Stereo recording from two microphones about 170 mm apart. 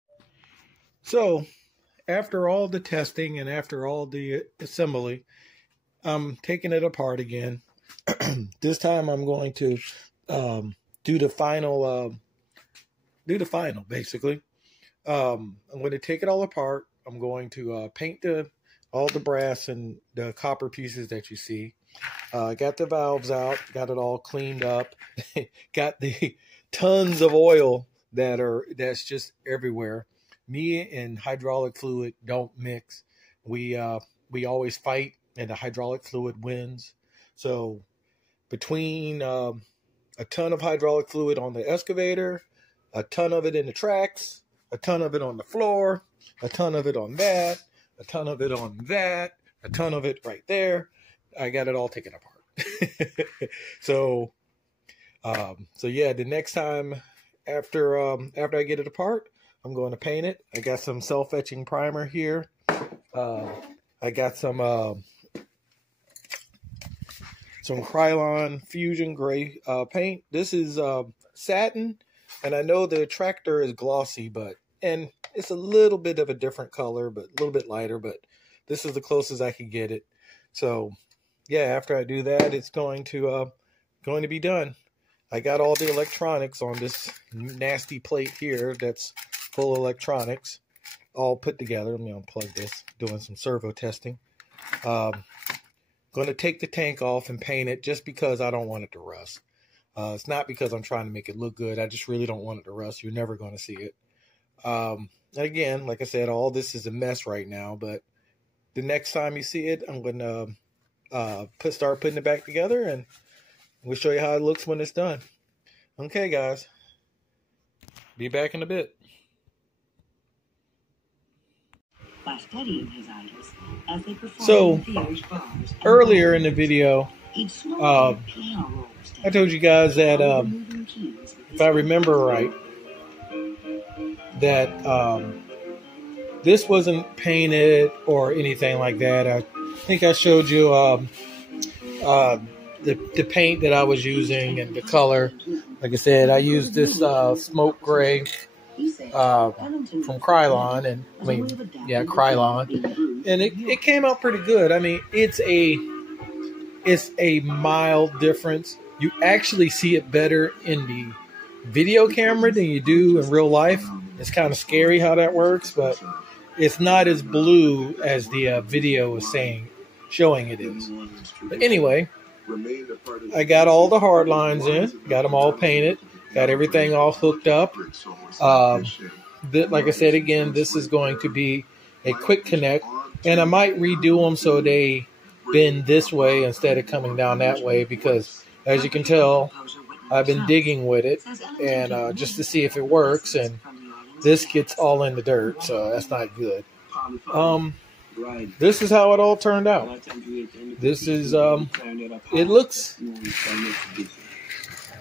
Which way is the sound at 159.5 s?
Centre (ahead or behind).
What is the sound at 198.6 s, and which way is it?
Speech, 5° left (ahead or behind).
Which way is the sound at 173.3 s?
Centre (ahead or behind).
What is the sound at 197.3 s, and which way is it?
Speech, 10° right (ahead or behind).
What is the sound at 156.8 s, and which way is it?
Speech, centre (ahead or behind).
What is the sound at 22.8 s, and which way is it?
Speech, centre (ahead or behind).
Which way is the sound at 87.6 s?
5° right (ahead or behind).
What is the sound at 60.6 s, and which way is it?
Speech, 5° left (ahead or behind).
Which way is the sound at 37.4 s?
25° right (ahead or behind).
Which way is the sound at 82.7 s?
5° left (ahead or behind).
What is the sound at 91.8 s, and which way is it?
Speech, 10° left (ahead or behind).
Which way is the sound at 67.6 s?
25° right (ahead or behind).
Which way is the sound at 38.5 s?
5° right (ahead or behind).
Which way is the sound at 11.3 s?
10° right (ahead or behind).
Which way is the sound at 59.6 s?
20° right (ahead or behind).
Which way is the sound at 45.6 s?
5° left (ahead or behind).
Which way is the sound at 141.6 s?
20° right (ahead or behind).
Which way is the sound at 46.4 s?
20° right (ahead or behind).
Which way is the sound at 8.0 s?
20° right (ahead or behind).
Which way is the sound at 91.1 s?
10° left (ahead or behind).